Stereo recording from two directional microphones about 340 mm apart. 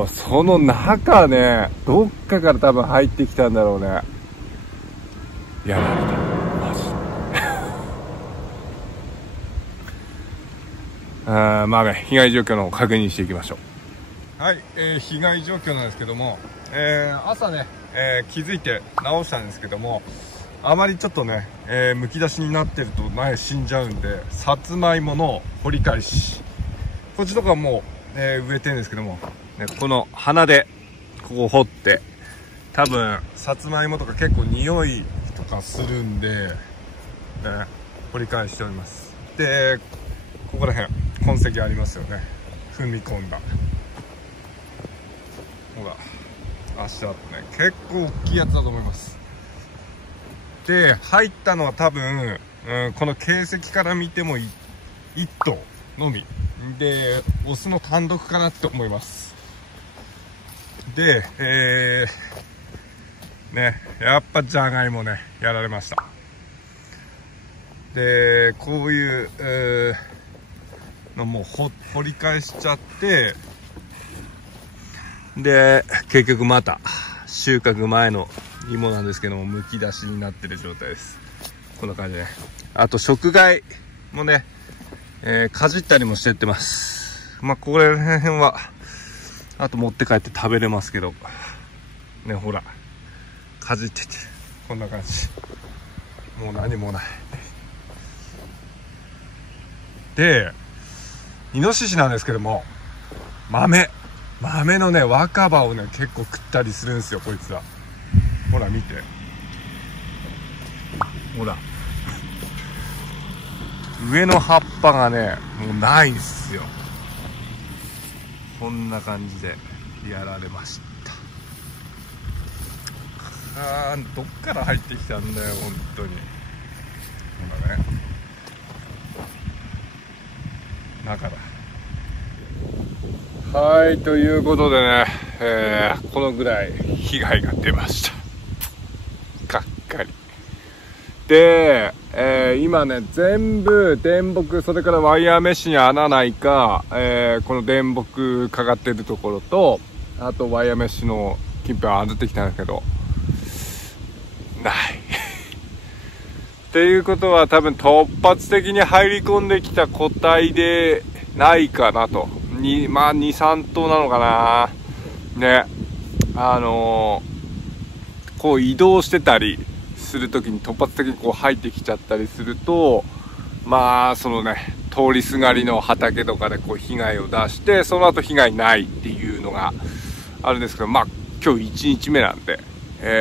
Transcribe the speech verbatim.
その中ね、どっかから多分入ってきたんだろうね。やられたマジであまあね、被害状況の確認していきましょう。はい、えー、被害状況なんですけども、えー、朝ね、えー、気づいて直したんですけども、あまりちょっとね、えー、むき出しになってると前死んじゃうんで、さつまいもの掘り返し、こっちとかもう、えー、植えてるんですけども、ね、この鼻でここを掘って、多分さつまいもとか結構匂いとかするんで、ね、掘り返しております。でここら辺痕跡ありますよね。踏み込んだ、ほら足跡ね、結構大きいやつだと思います。で入ったのは多分、うん、この形跡から見てもいっ頭のみで、オスの単独かなって思います。でえー、ね、やっぱじゃがいもねやられました。でこういう、えー、のもうほ掘り返しちゃって、で結局また収穫前の芋なんですけども、むき出しになってる状態です。こんな感じで、ね、あと食害もね、えー、かじったりもしてってます。まあこれら辺はあと持って帰って食べれますけどね、ほらかじっててこんな感じ、もう何もないで、イノシシなんですけども、豆豆のね若葉をね結構食ったりするんですよ、こいつは。ほら見て、ほら上の葉っぱがねもうないんですよ。こんな感じでやられました。あー、どっから入ってきたんだよ本当に。ほらね、中だ。はい、ということでね、えー、このぐらい被害が出ました。がっかりで、えー、今ね全部電木、それからワイヤーメッシュに穴ないか、えー、この電木かかってるところと、あとワイヤーメッシュの近辺を当ててきたんだけどないっていうことは、多分突発的に入り込んできた個体でないかなと。にまあに、さん頭なのかなね。あのー、こう移動してたりするときに突発的にこう入ってきちゃったりすると、まあそのね通りすがりの畑とかでこう被害を出して、その後被害ないっていうのがあるんですけど、まあ今日いちにちめなんで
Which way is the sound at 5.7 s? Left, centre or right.
Centre.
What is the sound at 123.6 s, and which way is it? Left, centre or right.
Speech, centre.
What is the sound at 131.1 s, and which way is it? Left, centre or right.
Speech, centre.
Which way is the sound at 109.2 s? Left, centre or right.
Left.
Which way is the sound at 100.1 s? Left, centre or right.
Centre.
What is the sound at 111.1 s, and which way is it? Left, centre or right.
Plop, left.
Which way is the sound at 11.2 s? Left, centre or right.
Centre.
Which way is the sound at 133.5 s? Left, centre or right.
Centre.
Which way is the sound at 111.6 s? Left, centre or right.
Left.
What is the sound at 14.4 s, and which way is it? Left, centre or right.
Speech, centre.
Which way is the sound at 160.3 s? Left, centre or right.
Centre.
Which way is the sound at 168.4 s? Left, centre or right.
Centre.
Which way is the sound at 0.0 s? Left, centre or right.
Centre.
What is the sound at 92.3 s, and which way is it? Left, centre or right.
A man's voice, centre.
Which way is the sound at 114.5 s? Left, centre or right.
Centre.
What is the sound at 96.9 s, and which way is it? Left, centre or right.
Speech, centre.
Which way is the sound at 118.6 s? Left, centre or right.
Centre.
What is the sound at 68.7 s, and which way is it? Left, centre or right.
Speech, centre.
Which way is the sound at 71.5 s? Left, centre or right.
Centre.